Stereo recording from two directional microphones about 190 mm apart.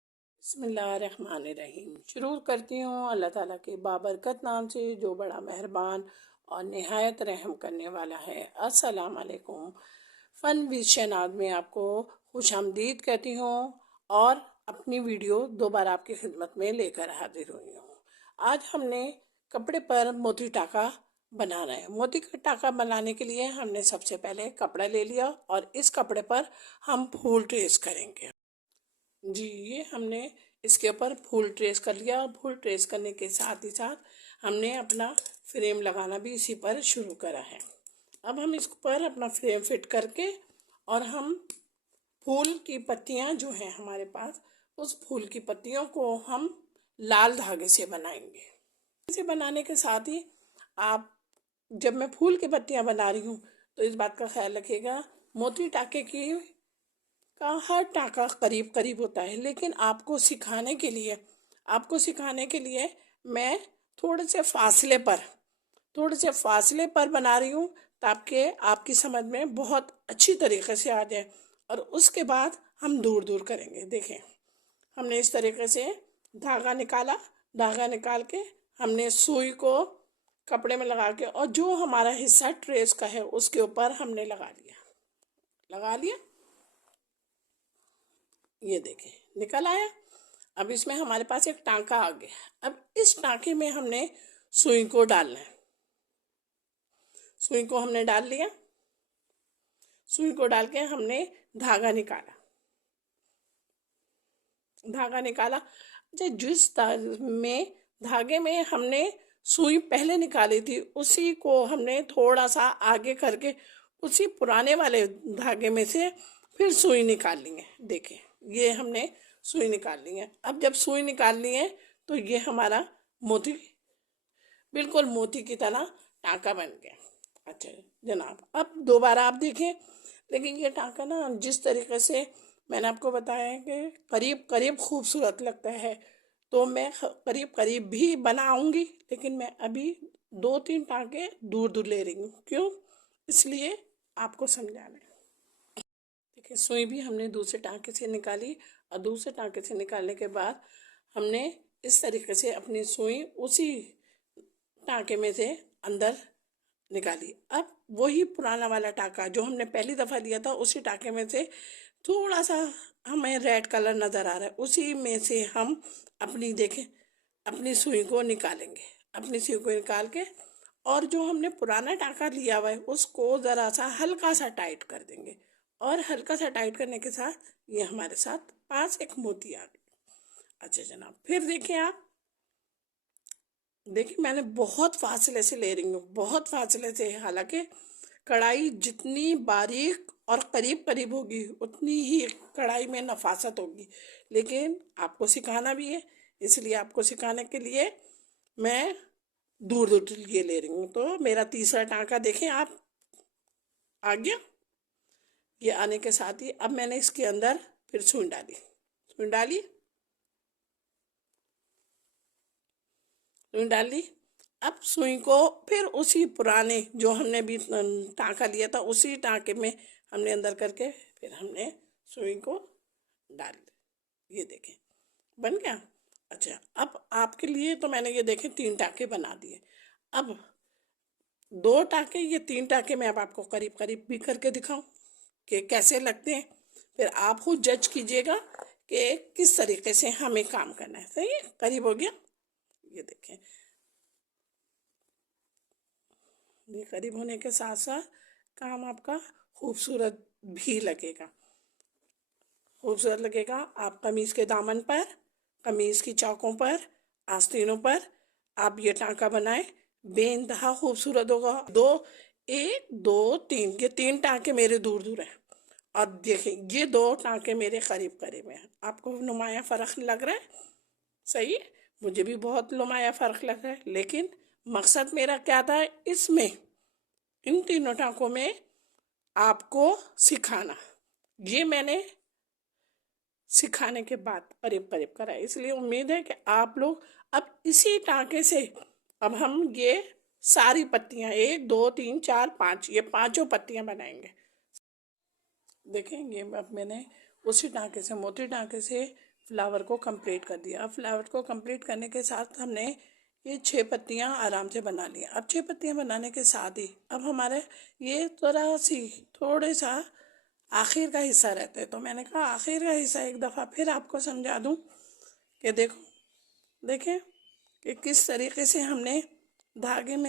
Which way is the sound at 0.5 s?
25° right (ahead or behind).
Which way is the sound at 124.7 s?
35° right (ahead or behind).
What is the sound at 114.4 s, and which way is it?
Speech, 40° right (ahead or behind).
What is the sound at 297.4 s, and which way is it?
A woman's voice, 30° right (ahead or behind).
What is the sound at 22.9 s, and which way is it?
Speech, 30° right (ahead or behind).